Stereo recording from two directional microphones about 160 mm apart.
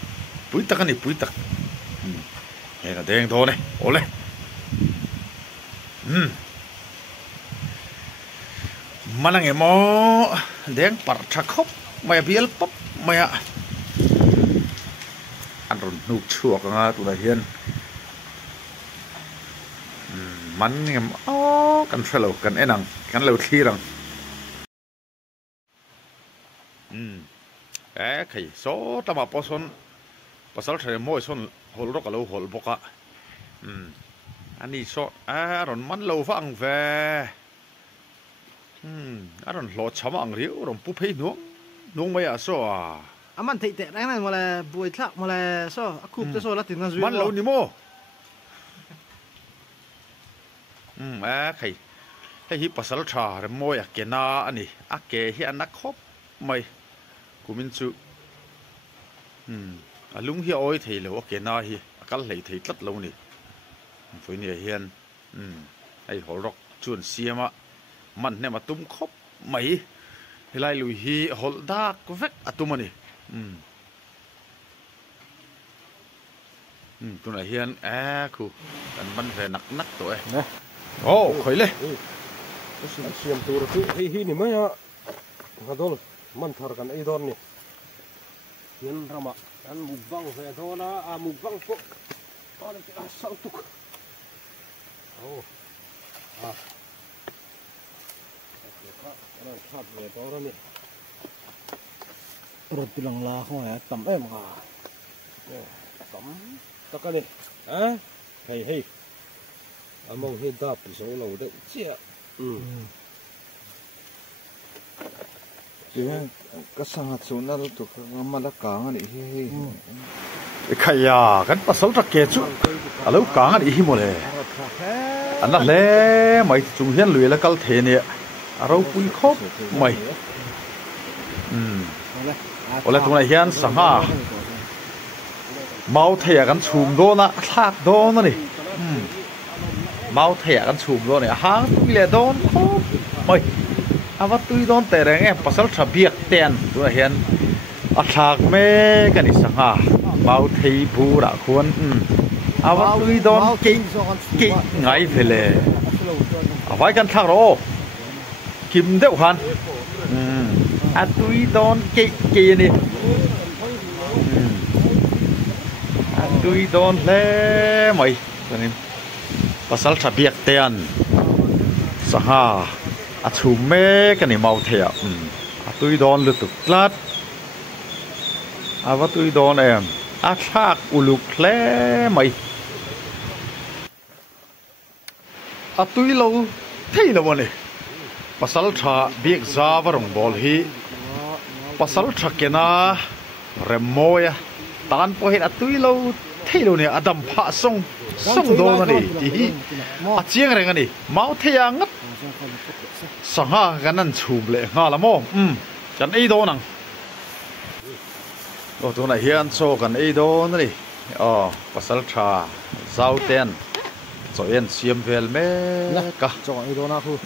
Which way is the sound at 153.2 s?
10° right (ahead or behind).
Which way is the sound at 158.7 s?
5° right (ahead or behind).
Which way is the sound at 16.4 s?
5° left (ahead or behind).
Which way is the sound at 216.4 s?
20° left (ahead or behind).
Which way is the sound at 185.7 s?
10° right (ahead or behind).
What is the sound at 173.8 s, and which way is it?
Speech, 5° right (ahead or behind).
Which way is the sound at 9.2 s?
5° right (ahead or behind).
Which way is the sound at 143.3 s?
5° right (ahead or behind).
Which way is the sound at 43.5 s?
5° left (ahead or behind).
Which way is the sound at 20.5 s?
10° right (ahead or behind).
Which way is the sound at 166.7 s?
5° right (ahead or behind).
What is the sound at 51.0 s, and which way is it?
Speech, 10° right (ahead or behind).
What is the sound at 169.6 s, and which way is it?
Speech, 5° right (ahead or behind).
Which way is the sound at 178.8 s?
5° right (ahead or behind).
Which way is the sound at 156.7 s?
10° right (ahead or behind).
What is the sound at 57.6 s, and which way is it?
Speech, 20° right (ahead or behind).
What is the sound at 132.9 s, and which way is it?
Speech, 10° right (ahead or behind).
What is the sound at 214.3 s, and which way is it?
Speech, 5° right (ahead or behind).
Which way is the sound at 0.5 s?
Centre (ahead or behind).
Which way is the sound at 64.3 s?
10° right (ahead or behind).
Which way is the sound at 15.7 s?
10° right (ahead or behind).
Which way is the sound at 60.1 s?
10° right (ahead or behind).